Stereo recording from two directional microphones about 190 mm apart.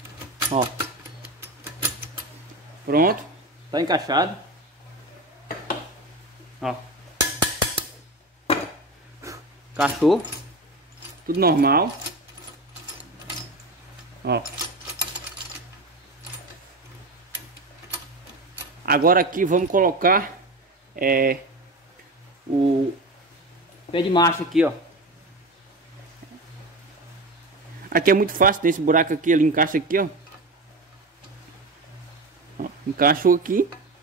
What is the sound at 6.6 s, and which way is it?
Speech, centre (ahead or behind).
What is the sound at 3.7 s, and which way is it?
Speech, 20° right (ahead or behind).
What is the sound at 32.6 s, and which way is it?
Speech, 50° right (ahead or behind).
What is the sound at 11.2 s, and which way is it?
Speech, 55° right (ahead or behind).